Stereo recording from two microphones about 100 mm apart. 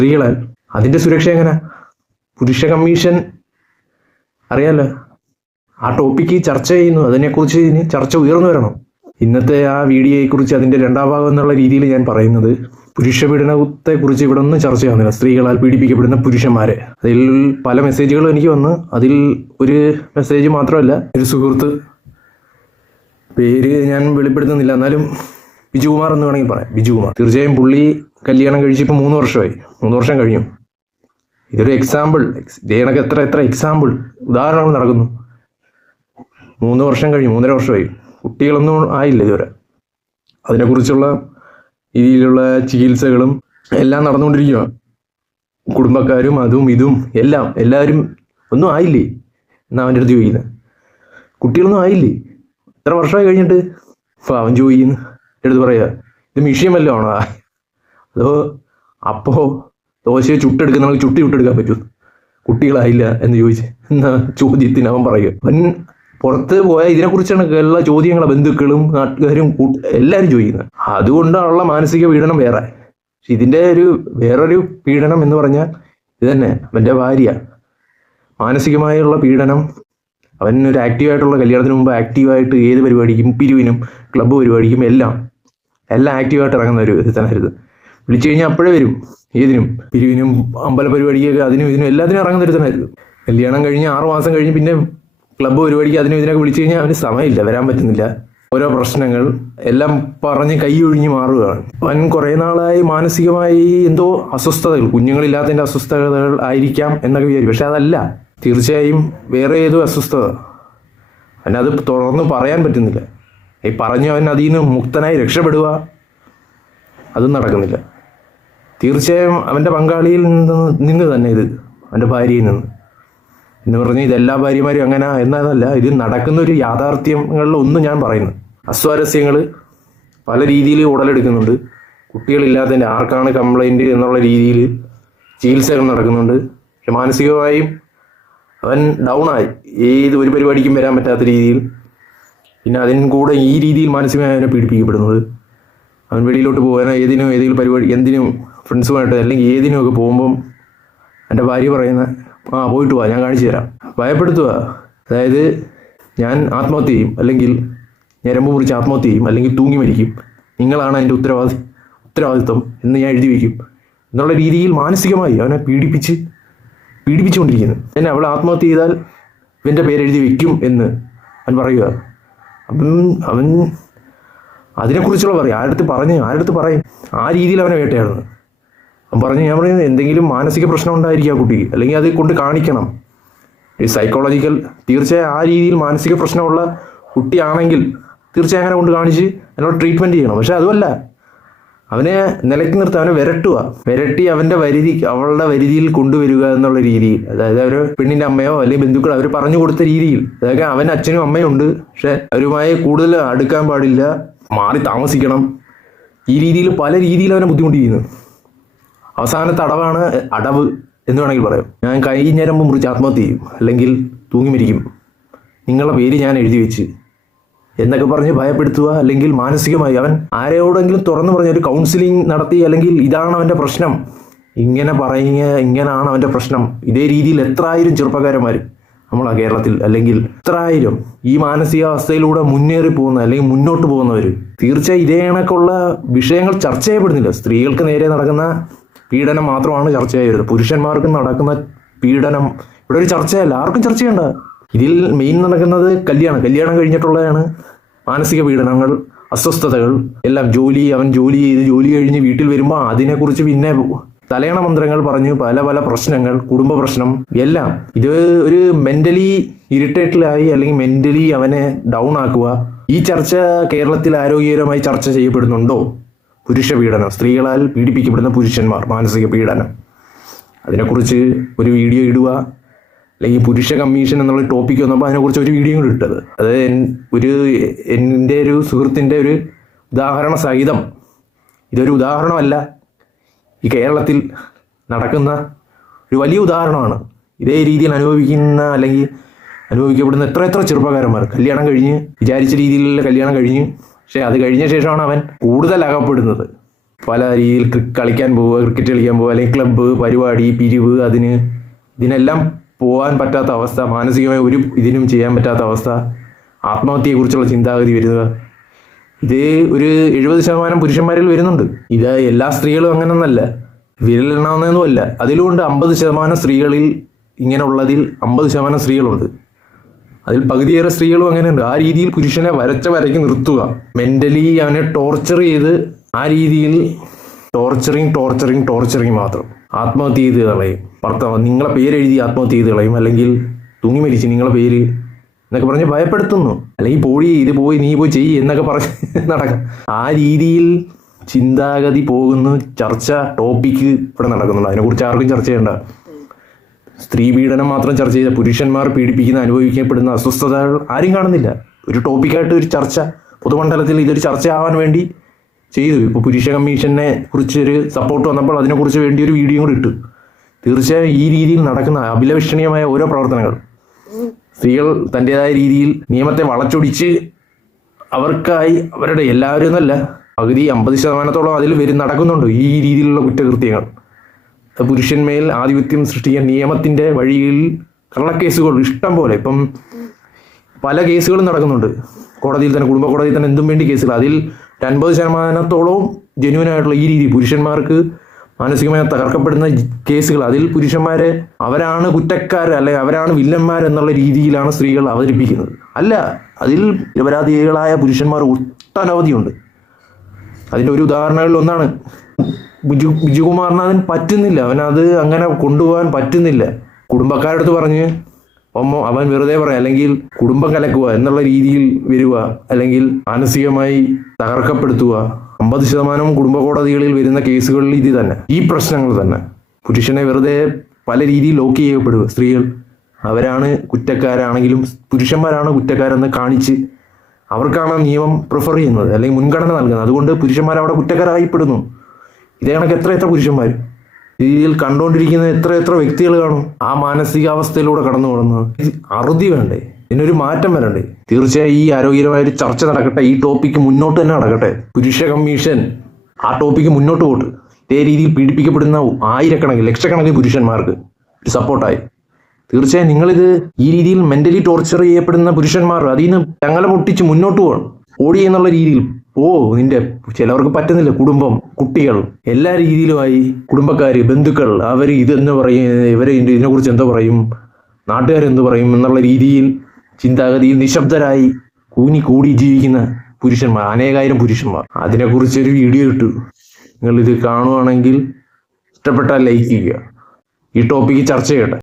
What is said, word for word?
സ്ത്രീകളാൽ. അതിൻ്റെ സുരക്ഷ എങ്ങനെ? പുരുഷ കമ്മീഷൻ അറിയാലോ, ആ ടോപ്പിക്ക് ചർച്ച ചെയ്യുന്നു, അതിനെക്കുറിച്ച് ഇനി ചർച്ച ഉയർന്നു വരണം. ഇന്നത്തെ ആ വീഡിയോയെക്കുറിച്ച് അതിൻ്റെ രണ്ടാം ഭാഗം എന്നുള്ള രീതിയിൽ ഞാൻ പറയുന്നത്, പുരുഷ പീഡനത്തെക്കുറിച്ച് ഇവിടെ ഒന്നും ചർച്ച ചെയ്യുന്നില്ല. സ്ത്രീകളാൽ പീഡിപ്പിക്കപ്പെടുന്ന പുരുഷന്മാരെ. അതിൽ പല മെസ്സേജുകളും എനിക്ക് വന്നു. അതിൽ ഒരു മെസ്സേജ് മാത്രമല്ല, ഒരു സുഹൃത്ത്, പേര് ഞാൻ വെളിപ്പെടുത്തുന്നില്ല, എന്നാലും ബിജുകുമാർ എന്ന് വേണമെങ്കിൽ പറയാം. ബിജുകുമാർ തീർച്ചയായും പുള്ളി കല്യാണം കഴിച്ചിപ്പോൾ മൂന്ന് വർഷമായി മൂന്ന് വർഷം കഴിഞ്ഞു. ഇതൊരു എക്സാമ്പിൾ. ഇതേണക്ക് എത്ര എത്ര എക്സാമ്പിൾ ഉദാഹരണങ്ങൾ നടക്കുന്നു. മൂന്ന് വർഷം കഴിഞ്ഞു, മൂന്നര വർഷമായി, കുട്ടികളൊന്നും ആയില്ല ഇതുവരെ. അതിനെക്കുറിച്ചുള്ള രീതിയിലുള്ള ചികിത്സകളും എല്ലാം നടന്നുകൊണ്ടിരിക്കുകയാണ്. കുടുംബക്കാരും അതും ഇതും എല്ലാം എല്ലാവരും ഒന്നും ആയില്ലേ എന്നാണ് അവൻ്റെ അടുത്ത് ചോദിക്കുന്നത്. കുട്ടികളൊന്നും ആയില്ലേ, എത്ര വർഷമായി കഴിഞ്ഞിട്ട്? അപ്പോൾ അവൻ ചോദിക്കുന്നു, എടുത്ത് പറയുക, ഇത് മിഷ്യം വല്ലതും ആണോ? അതോ അപ്പോൾ ദോശയെ ചുട്ടെടുക്കുന്ന നമുക്ക് ചുട്ടി ചുട്ടെടുക്കാൻ പറ്റും, കുട്ടികളായില്ല എന്ന് ചോദിച്ച് എന്ന ചോദ്യത്തിന് അവൻ പറയുക. അവൻ പുറത്ത് പോയാൽ ഇതിനെക്കുറിച്ചാണ് എല്ലാ ചോദ്യങ്ങളെ ബന്ധുക്കളും നാട്ടുകാരും എല്ലാവരും ചോദിക്കുന്നത്. അതുകൊണ്ടുള്ള മാനസിക പീഡനം വേറെ. പക്ഷെ ഇതിൻ്റെ ഒരു വേറൊരു പീഡനം എന്ന് പറഞ്ഞാൽ ഇത് തന്നെ, അവൻ്റെ ഭാര്യ മാനസികമായുള്ള പീഡനം. അവൻ ഒരു ആക്റ്റീവായിട്ടുള്ള കല്യാണത്തിന് മുമ്പ് ആക്റ്റീവായിട്ട് ഏത് പരിപാടിക്കും, പിരിവിനും ക്ലബ്ബ് പരിപാടിക്കും എല്ലാം എല്ലാം ആക്റ്റീവായിട്ട് ഇറങ്ങുന്ന ഒരു ഇതനായിരുന്നു. വിളിച്ചു കഴിഞ്ഞാൽ അപ്പോഴേ വരും, ഏതിനും പിരിവിനും അമ്പല പരിപാടിക്കൊക്കെ അതിനും ഇതിനും എല്ലാത്തിനും ഇറങ്ങുന്ന ഒരു തനായിരുന്നു. കല്യാണം കഴിഞ്ഞ് ആറ് മാസം കഴിഞ്ഞ് പിന്നെ ക്ലബ്ബ് പരിപാടിക്ക് അതിനും ഇതിനൊക്കെ വിളിച്ചു കഴിഞ്ഞാൽ അവന് സമയമില്ല, വരാൻ പറ്റുന്നില്ല. ഓരോ പ്രശ്നങ്ങൾ എല്ലാം പറഞ്ഞ് കൈ ഒഴിഞ്ഞ് മാറുകയാണ്. അവൻ കുറേ നാളായി മാനസികമായി എന്തോ അസ്വസ്ഥതകൾ, കുഞ്ഞുങ്ങളില്ലാത്തതിൻ്റെ അസ്വസ്ഥതകൾ ആയിരിക്കാം എന്നൊക്കെ വിചാരിക്കും. പക്ഷെ അതല്ല, തീർച്ചയായും വേറെ ഏതോ അസ്വസ്ഥത. അവനത് തുറന്ന് പറയാൻ പറ്റുന്നില്ല. ഈ പറഞ്ഞ് അവൻ അതിൽ നിന്ന് മുക്തനായി രക്ഷപ്പെടുക, അതും നടക്കുന്നില്ല. തീർച്ചയായും അവൻ്റെ പങ്കാളിയിൽ നിന്ന് നിന്ന് തന്നെ ഇത്, അവൻ്റെ ഭാര്യയിൽ നിന്ന് എന്ന് പറഞ്ഞാൽ ഇതെല്ലാ ഭാര്യമാരും അങ്ങനെ എന്നതല്ല, ഇത് നടക്കുന്ന ഒരു യാഥാർത്ഥ്യങ്ങളിലൊന്നും ഞാൻ പറയുന്നു. അസ്വാരസ്യങ്ങൾ പല രീതിയിൽ ഉടലെടുക്കുന്നുണ്ട്. കുട്ടികളില്ലാത്തതിൻ്റെ ആർക്കാണ് കംപ്ലൈൻറ്റ് എന്നുള്ള രീതിയിൽ ചികിത്സകൾ നടക്കുന്നുണ്ട്. പക്ഷെ മാനസികമായും അവൻ ഡൗണായി, ഏത് ഒരു പരിപാടിക്കും വരാൻ പറ്റാത്ത രീതിയിൽ. പിന്നെ അതിന് കൂടെ ഈ രീതിയിൽ മാനസികമായി അവനെ പീഡിപ്പിക്കപ്പെടുന്നത്. അവൻ വെളിയിലോട്ട് പോകാനോ ഏതിനും ഏതെങ്കിലും പരിപാടി എന്തിനും ഫ്രണ്ട്സുമായിട്ട് അല്ലെങ്കിൽ ഏതിനുമൊക്കെ പോകുമ്പം എൻ്റെ ഭാര്യ പറയുന്ന, ആ പോയിട്ട് പോവാ, ഞാൻ കാണിച്ചു തരാം, ഭയപ്പെടുത്തുക. അതായത് ഞാൻ ആത്മഹത്യ ചെയ്യും, അല്ലെങ്കിൽ ഞരമ്പ് മുറിച്ച് ആത്മഹത്യ ചെയ്യും, അല്ലെങ്കിൽ തൂങ്ങി മരിക്കും, നിങ്ങളാണ് എൻ്റെ ഉത്തരവാദി ഉത്തരവാദിത്വം എന്ന് ഞാൻ എഴുതി വയ്ക്കും എന്നുള്ള രീതിയിൽ മാനസികമായി അവനെ പീഡിപ്പിച്ച് പീഡിപ്പിച്ചുകൊണ്ടിരിക്കുന്നു. എന്നെ അവൾ ആത്മഹത്യ ചെയ്താൽ ഇവൻ്റെ പേരെഴുതി വയ്ക്കും എന്ന് അവൻ പറയുക. അപ്പം അവൻ അതിനെക്കുറിച്ചുള്ള പറയും, ആരടുത്ത് പറഞ്ഞ് ആരടുത്ത് പറയും, ആ രീതിയിൽ അവനെ വേട്ടയാടുന്നു. അവൻ പറഞ്ഞ്, ഞാൻ പറയുന്നത് എന്തെങ്കിലും മാനസിക പ്രശ്നം ഉണ്ടായിരിക്കും ആ കുട്ടിക്ക്, അല്ലെങ്കിൽ അത് കൊണ്ട് കാണിക്കണം. ഈ സൈക്കോളജിക്കൽ തീർച്ചയായും ആ രീതിയിൽ മാനസിക പ്രശ്നമുള്ള കുട്ടിയാണെങ്കിൽ തീർച്ചയായും അങ്ങനെ കൊണ്ട് കാണിച്ച് അതിനോട് ട്രീറ്റ്മെൻറ്റ് ചെയ്യണം. പക്ഷെ അതുമല്ല, അവനെ നിലയ്ക്ക് നിർത്തി അവനെ വിരട്ടുക, വിരട്ടി അവൻ്റെ വരുതി അവളുടെ വരുതിയിൽ കൊണ്ടുവരിക എന്നുള്ള രീതിയിൽ. അതായത് അവർ പെണ്ണിൻ്റെ അമ്മയോ അല്ലെങ്കിൽ ബന്ധുക്കളോ അവർ പറഞ്ഞു കൊടുത്ത രീതിയിൽ. അതായത് അവൻ അച്ഛനും അമ്മയും ഉണ്ട്, പക്ഷെ അവരുമായി കൂടുതൽ അടുക്കാൻ പാടില്ല, മാറി താമസിക്കണം, ഈ രീതിയിൽ പല രീതിയിൽ അവനെ ബുദ്ധിമുട്ടിക്കുന്നു. അവസാനത്തെ അടവാണ് അടവ് എന്ന് വേണമെങ്കിൽ പറയാം. ഞാൻ കൈ ഞരമ്പ് മുറിച്ച് ആത്മഹത്യ ചെയ്യും, അല്ലെങ്കിൽ തൂങ്ങി മരിക്കും, നിങ്ങളുടെ പേര് ഞാൻ എഴുതി വെച്ച് എന്നൊക്കെ പറഞ്ഞ് ഭയപ്പെടുത്തുക. അല്ലെങ്കിൽ മാനസികമായി അവൻ ആരോടെങ്കിലും തുറന്നു പറഞ്ഞ ഒരു കൗൺസിലിംഗ് നടത്തി, അല്ലെങ്കിൽ ഇതാണ് അവൻ്റെ പ്രശ്നം, ഇങ്ങനെ പറയുക, ഇങ്ങനെയാണ് അവൻ്റെ പ്രശ്നം. ഇതേ രീതിയിൽ എത്രായിരം ചെറുപ്പക്കാരന്മാർ നമ്മളാ കേരളത്തിൽ, അല്ലെങ്കിൽ എത്രായിരം ഈ മാനസികാവസ്ഥയിലൂടെ മുന്നേറി പോകുന്ന അല്ലെങ്കിൽ മുന്നോട്ട് പോകുന്നവർ. തീർച്ചയായും ഇതേ കണക്കുള്ള വിഷയങ്ങൾ ചർച്ച ചെയ്യപ്പെടുന്നില്ല. സ്ത്രീകൾക്ക് നേരെ നടക്കുന്ന പീഡനം മാത്രമാണ് ചർച്ച ചെയ്യരുത്, പുരുഷന്മാർക്ക് നടക്കുന്ന പീഡനം ഇവിടെ ഒരു ചർച്ചയല്ല, ആർക്കും ചർച്ച ചെയ്യണ്ട. ഇതിൽ മെയിൻ നടക്കുന്നത് കല്യാണം കല്യാണം കഴിഞ്ഞിട്ടുള്ളതാണ്. മാനസിക പീഡനങ്ങൾ, അസ്വസ്ഥതകൾ എല്ലാം. ജോലി അവൻ ജോലി ചെയ്ത് ജോലി കഴിഞ്ഞ് വീട്ടിൽ വരുമ്പോൾ അതിനെക്കുറിച്ച് പിന്നെ തലയണ മന്ത്രങ്ങൾ പറഞ്ഞ് പല പല പ്രശ്നങ്ങൾ, കുടുംബ പ്രശ്നം എല്ലാം. ഇത് ഒരു മെന്റലി ഇറിറ്റേറ്റഡായി അല്ലെങ്കിൽ മെന്റലി അവനെ ഡൗൺ ആക്കുക. ഈ ചർച്ച കേരളത്തിൽ ആരോഗ്യകരമായി ചർച്ച ചെയ്യപ്പെടുന്നുണ്ടോ? പുരുഷ പീഡനം, സ്ത്രീകളാൽ പീഡിപ്പിക്കപ്പെടുന്ന പുരുഷന്മാർ, മാനസിക പീഡനം, അതിനെക്കുറിച്ച് ഒരു വീഡിയോ ഇടുക. അല്ലെങ്കിൽ പുരുഷ കമ്മീഷൻ എന്നുള്ള ടോപ്പിക്ക് വന്നപ്പോൾ അതിനെക്കുറിച്ച് ഒരു വീഡിയോ കൂടി ഇട്ടത്. അത് ഒരു എൻ്റെ ഒരു സുഹൃത്തിൻ്റെ ഒരു ഉദാഹരണ സഹിതം, ഇതൊരു ഉദാഹരണമല്ല, ഈ കേരളത്തിൽ നടക്കുന്ന ഒരു വലിയ ഉദാഹരണമാണ്. ഇതേ രീതിയിൽ അനുഭവിക്കുന്ന അല്ലെങ്കിൽ അനുഭവിക്കപ്പെടുന്ന എത്ര എത്ര ചെറുപ്പക്കാരന്മാർ കല്യാണം കഴിഞ്ഞ് വിചാരിച്ച രീതിയിലുള്ള കല്യാണം കഴിഞ്ഞ്, പക്ഷേ അത് കഴിഞ്ഞ ശേഷമാണ് അവൻ കൂടുതൽ അകപ്പെടുന്നത്. പല രീതിയിൽ കളിക്കാൻ പോവുക, ക്രിക്കറ്റ് കളിക്കാൻ പോവുക, അല്ലെങ്കിൽ ക്ലബ്ബ് പരിപാടി, പിരിവ്, അതിന് ഇതിനെല്ലാം പോകാൻ പറ്റാത്ത അവസ്ഥ, മാനസികമായി ഒരു ഇതിനും ചെയ്യാൻ പറ്റാത്ത അവസ്ഥ, ആത്മഹത്യയെക്കുറിച്ചുള്ള ചിന്താഗതി വരുക. ഇത് ഒരു എഴുപത് ശതമാനം പുരുഷന്മാരിൽ വരുന്നുണ്ട്. ഇത് എല്ലാ സ്ത്രീകളും അങ്ങനെയൊന്നല്ല, വിരലെണ്ണാവുന്നതൊന്നുമല്ല. അതിലുകൊണ്ട് അമ്പത് ശതമാനം സ്ത്രീകളിൽ ഇങ്ങനെയുള്ളതിൽ അമ്പത് ശതമാനം സ്ത്രീകളുണ്ട്. അതിൽ പകുതിയേറെ സ്ത്രീകളും അങ്ങനെയുണ്ട്. ആ രീതിയിൽ പുരുഷനെ വരച്ച വരയ്ക്ക് നിർത്തുക, മെൻ്റലി അവനെ ടോർച്ചർ ചെയ്ത് ആ രീതിയിൽ ടോർച്ചറിങ് ടോർച്ചറിങ് ടോർച്ചറിങ് മാത്രം. ആത്മഹത്യ ചെയ്ത് കളയും, ഭർത്താവ് നിങ്ങളെ പേരെഴുതി ആത്മഹത്യ ചെയ്ത് കളയും, അല്ലെങ്കിൽ തൂങ്ങി മരിച്ച് നിങ്ങളെ പേര് എന്നൊക്കെ പറഞ്ഞ് ഭയപ്പെടുത്തുന്നു. അല്ലെങ്കിൽ പോയി ഇത് പോയി നീ പോയി ചെയ്യ് എന്നൊക്കെ പറഞ്ഞ് നടക്കും. ആ രീതിയിൽ ചിന്താഗതി പോകുന്നു. ചർച്ച ടോപ്പിക്ക് ഇവിടെ നടക്കുന്നുണ്ട്. അതിനെക്കുറിച്ച് ആർക്കും ചർച്ച ചെയ്യേണ്ട. സ്ത്രീ പീഡനം മാത്രം ചർച്ച ചെയ്ത പുരുഷന്മാർ പീഡിപ്പിക്കുന്ന അനുഭവിക്കപ്പെടുന്ന അസ്വസ്ഥതകൾ ആരും കാണുന്നില്ല. ഒരു ടോപ്പിക്കായിട്ട് ഒരു ചർച്ച പൊതുമണ്ഡലത്തിൽ ഇതൊരു ചർച്ചയാവാൻ വേണ്ടി ചെയ്തു. ഇപ്പോൾ പുരുഷ കമ്മീഷനെ കുറിച്ചൊരു സപ്പോർട്ട് വന്നപ്പോൾ അതിനെക്കുറിച്ച് വേണ്ടി ഒരു വീഡിയോ കൂടി ഇട്ടു. തീർച്ചയായും ഈ രീതിയിൽ നടക്കുന്ന അഭിലഷണീയമായ ഓരോ പ്രവർത്തനങ്ങൾ, സ്ത്രീകൾ തൻ്റെതായ രീതിയിൽ നിയമത്തെ വളച്ചൊടിച്ച് അവർക്കായി അവരുടെ എല്ലാവരും എന്നല്ല പകുതി അമ്പത് ശതമാനത്തോളം അതിൽ വരും നടക്കുന്നുണ്ട് ഈ രീതിയിലുള്ള കുറ്റകൃത്യങ്ങൾ. പുരുഷന്മേൽ ആധിപത്യം സൃഷ്ടിക്കാൻ നിയമത്തിൻ്റെ വഴിയിൽ കള്ളക്കേസുകൾ ഇഷ്ടം പോലെ ഇപ്പം പല കേസുകളും നടക്കുന്നുണ്ട്. കോടതിയിൽ തന്നെ, കുടുംബ കോടതിയിൽ തന്നെ എന്തും വേണ്ടി കേസുകൾ. അതിൽ അൻപത് ശതമാനത്തോളവും ജെന്യൂനായിട്ടുള്ള ഈ രീതി പുരുഷന്മാർക്ക് മാനസികമായി തകർക്കപ്പെടുന്ന കേസുകൾ. അതിൽ പുരുഷന്മാരെ അവരാണ് കുറ്റക്കാർ അല്ലെങ്കിൽ അവരാണ് വില്ലന്മാരെന്നുള്ള രീതിയിലാണ് സ്ത്രീകൾ അവതരിപ്പിക്കുന്നത്. അല്ല, അതിൽ നിരപരാധികളായ പുരുഷന്മാർ ഒട്ടനവധിയുണ്ട്. അതിൻ്റെ ഒരു ഉദാഹരണങ്ങളിൽ ഒന്നാണ് ബിജു ബിജുകുമാറിന് അതിന് പറ്റുന്നില്ല, അവനത് അങ്ങനെ കൊണ്ടുപോകാൻ പറ്റുന്നില്ല. കുടുംബക്കാരുടെ അടുത്ത് പറഞ്ഞ് ഒമ്മോ അവൻ വെറുതെ പറയാം, അല്ലെങ്കിൽ കുടുംബം കലക്കുക എന്നുള്ള രീതിയിൽ വരിക, അല്ലെങ്കിൽ മാനസികമായി തകർക്കപ്പെടുത്തുക. അമ്പത് ശതമാനം കുടുംബ കോടതികളിൽ വരുന്ന കേസുകളിൽ ഇത് തന്നെ, ഈ പ്രശ്നങ്ങൾ തന്നെ. പുരുഷനെ വെറുതെ പല രീതിയിൽ ലോക്ക് ചെയ്യപ്പെടുക. സ്ത്രീകൾ അവരാണ് കുറ്റക്കാരാണെങ്കിലും പുരുഷന്മാരാണ് കുറ്റക്കാരെന്ന് കാണിച്ച് അവർക്കാണ് നിയമം പ്രിഫർ ചെയ്യുന്നത് അല്ലെങ്കിൽ മുൻഗണന നൽകുന്നത്. അതുകൊണ്ട് പുരുഷന്മാർ അവിടെ കുറ്റക്കാരായിപ്പെടുന്നു. ഇതേ കണക്ക് എത്ര എത്ര പുരുഷന്മാർ രീതിയിൽ കണ്ടുകൊണ്ടിരിക്കുന്ന എത്ര എത്ര വ്യക്തികൾ കാണും ആ മാനസികാവസ്ഥയിലൂടെ കടന്നു പോകുന്നത്. അറുതി വേണ്ടേ, ഇതിനൊരു മാറ്റം വരണ്ടേ? തീർച്ചയായും ഈ ആരോഗ്യപരമായൊരു ചർച്ച നടക്കട്ടെ. ഈ ടോപ്പിക്ക് മുന്നോട്ട് തന്നെ നടക്കട്ടെ. പുരുഷ കമ്മീഷൻ ആ ടോപ്പിക്ക് മുന്നോട്ട് പോട്ട്. ഇതേ രീതിയിൽ പീഡിപ്പിക്കപ്പെടുന്ന ആയിരക്കണക്കിന് ലക്ഷക്കണക്കിന് പുരുഷന്മാർക്ക് ഒരു സപ്പോർട്ടായി. തീർച്ചയായും നിങ്ങളിത് ഈ രീതിയിൽ മെന്റലി ടോർച്ചർ ചെയ്യപ്പെടുന്ന പുരുഷന്മാർ അതിൽ നിന്ന് ചങ്ങല പൊട്ടിച്ച് മുന്നോട്ട് പോകണം. ഓടി എന്നുള്ള രീതിയിൽ ഓ നിന്റെ ചിലവർക്ക് പറ്റുന്നില്ല, കുടുംബം, കുട്ടികൾ, എല്ലാ രീതിയിലുമായി കുടുംബക്കാര്, ബന്ധുക്കൾ, അവർ ഇതെന്ന് പറയും, ഇവരെ ഇതിനെക്കുറിച്ച് എന്തോ പറയും, നാട്ടുകാരെന്ത് പറയും എന്നുള്ള രീതിയിൽ ചിന്താഗതിയിൽ നിശബ്ദരായി കൂനി കൂടി ജീവിക്കുന്ന പുരുഷന്മാർ, അനേകായിരം പുരുഷന്മാർ. അതിനെക്കുറിച്ചൊരു വീഡിയോ ഇട്ടു. നിങ്ങളിത് കാണുവാണെങ്കിൽ ഇഷ്ടപ്പെട്ടാൽ ലൈക്ക് ചെയ്യുക. ഈ ടോപ്പിക്ക് ചർച്ച ചെയ്യട്ടെ.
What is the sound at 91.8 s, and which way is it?
Speech, 20° left (ahead or behind).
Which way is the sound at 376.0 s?
30° left (ahead or behind).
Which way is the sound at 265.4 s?
15° left (ahead or behind).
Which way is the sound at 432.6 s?
20° left (ahead or behind).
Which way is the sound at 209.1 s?
20° left (ahead or behind).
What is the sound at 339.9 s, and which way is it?
Speech, 20° left (ahead or behind).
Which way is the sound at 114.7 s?
20° left (ahead or behind).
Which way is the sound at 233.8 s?
20° left (ahead or behind).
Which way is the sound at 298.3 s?
20° left (ahead or behind).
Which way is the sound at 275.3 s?
15° left (ahead or behind).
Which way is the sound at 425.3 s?
25° left (ahead or behind).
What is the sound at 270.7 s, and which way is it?
Speech, 25° left (ahead or behind).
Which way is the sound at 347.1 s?
25° left (ahead or behind).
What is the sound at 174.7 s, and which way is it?
Speech, 20° left (ahead or behind).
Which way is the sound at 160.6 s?
25° left (ahead or behind).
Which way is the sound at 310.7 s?
10° left (ahead or behind).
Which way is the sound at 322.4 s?
25° left (ahead or behind).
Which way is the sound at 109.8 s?
30° left (ahead or behind).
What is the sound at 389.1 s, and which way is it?
A man's voice, 30° left (ahead or behind).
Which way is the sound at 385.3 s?
15° left (ahead or behind).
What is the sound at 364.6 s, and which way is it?
Speech, 20° left (ahead or behind).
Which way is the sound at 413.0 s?
20° left (ahead or behind).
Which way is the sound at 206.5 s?
25° left (ahead or behind).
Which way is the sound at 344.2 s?
25° left (ahead or behind).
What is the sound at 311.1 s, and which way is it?
Speech, 20° left (ahead or behind).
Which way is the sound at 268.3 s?
30° left (ahead or behind).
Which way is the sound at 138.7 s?
20° left (ahead or behind).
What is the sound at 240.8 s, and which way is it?
Speech, 20° left (ahead or behind).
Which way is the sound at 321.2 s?
20° left (ahead or behind).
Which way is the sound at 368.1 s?
20° left (ahead or behind).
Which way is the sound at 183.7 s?
25° left (ahead or behind).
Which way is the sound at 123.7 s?
20° left (ahead or behind).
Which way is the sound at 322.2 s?
35° left (ahead or behind).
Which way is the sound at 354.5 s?
15° left (ahead or behind).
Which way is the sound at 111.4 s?
15° left (ahead or behind).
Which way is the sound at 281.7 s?
20° left (ahead or behind).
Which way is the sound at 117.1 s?
20° left (ahead or behind).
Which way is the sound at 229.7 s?
20° left (ahead or behind).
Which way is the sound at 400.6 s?
20° left (ahead or behind).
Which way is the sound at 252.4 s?
20° left (ahead or behind).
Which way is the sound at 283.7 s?
20° left (ahead or behind).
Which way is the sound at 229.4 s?
25° left (ahead or behind).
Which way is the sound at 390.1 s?
30° left (ahead or behind).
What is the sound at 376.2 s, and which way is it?
A man's voice, 15° left (ahead or behind).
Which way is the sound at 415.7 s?
5° left (ahead or behind).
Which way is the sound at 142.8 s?
20° left (ahead or behind).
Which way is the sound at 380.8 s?
20° left (ahead or behind).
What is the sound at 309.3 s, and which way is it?
Speech, 20° left (ahead or behind).